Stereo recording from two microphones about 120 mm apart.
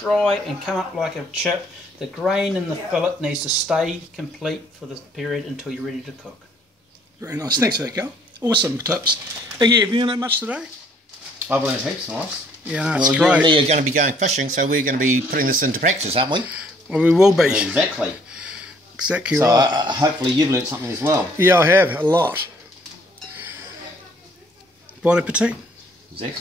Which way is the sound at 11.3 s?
20° right (ahead or behind).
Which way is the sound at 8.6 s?
15° right (ahead or behind).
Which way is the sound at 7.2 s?
30° right (ahead or behind).